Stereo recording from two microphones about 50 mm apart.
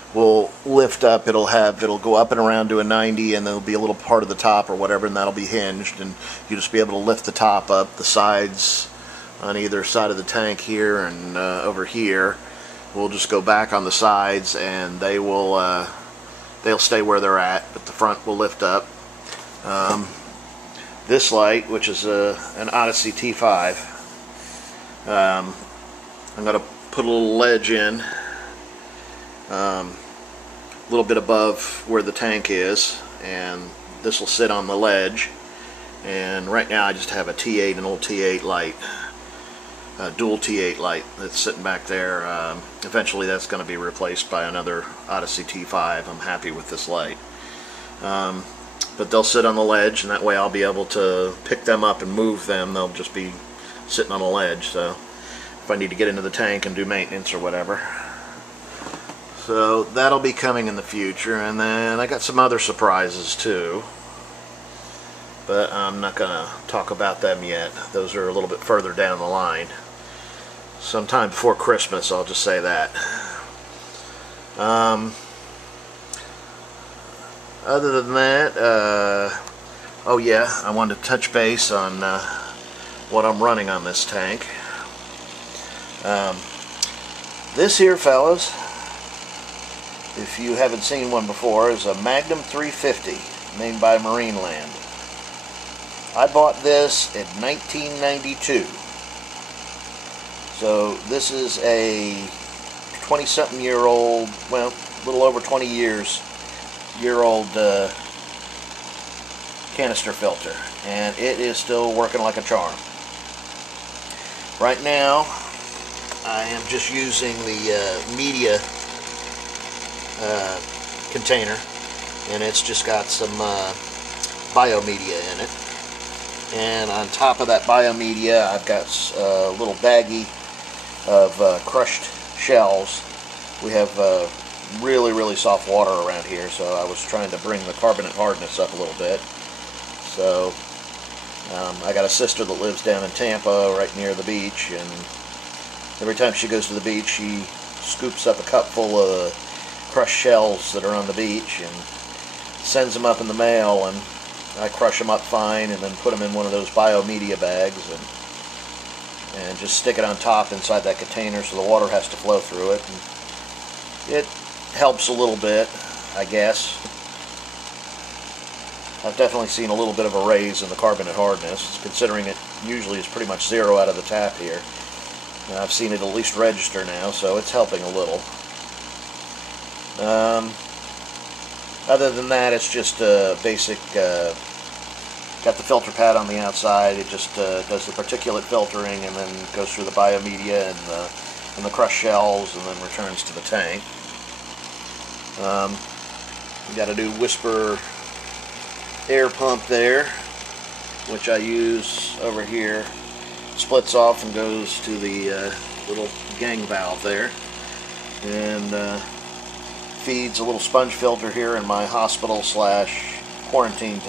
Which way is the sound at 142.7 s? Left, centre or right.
Centre.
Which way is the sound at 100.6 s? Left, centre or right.
Centre.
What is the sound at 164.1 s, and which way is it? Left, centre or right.
Speech, centre.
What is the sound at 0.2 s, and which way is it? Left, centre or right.
Speech, right.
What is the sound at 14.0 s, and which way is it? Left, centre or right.
Speech, right.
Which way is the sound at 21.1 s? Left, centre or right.
Right.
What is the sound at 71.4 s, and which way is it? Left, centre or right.
Speech, centre.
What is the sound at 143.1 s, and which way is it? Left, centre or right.
Speech, centre.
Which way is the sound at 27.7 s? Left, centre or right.
Left.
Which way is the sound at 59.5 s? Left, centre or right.
Centre.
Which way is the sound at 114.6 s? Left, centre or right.
Centre.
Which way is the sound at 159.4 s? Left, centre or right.
Right.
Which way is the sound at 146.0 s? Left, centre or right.
Centre.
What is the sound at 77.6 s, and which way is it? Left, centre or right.
Speech, centre.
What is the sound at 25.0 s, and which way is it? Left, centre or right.
Speech, centre.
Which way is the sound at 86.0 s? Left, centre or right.
Centre.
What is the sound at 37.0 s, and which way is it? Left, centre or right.
Speech, centre.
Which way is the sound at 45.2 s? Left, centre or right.
Centre.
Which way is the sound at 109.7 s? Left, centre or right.
Centre.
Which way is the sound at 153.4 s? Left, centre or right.
Centre.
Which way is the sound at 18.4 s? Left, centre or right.
Right.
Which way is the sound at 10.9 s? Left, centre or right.
Centre.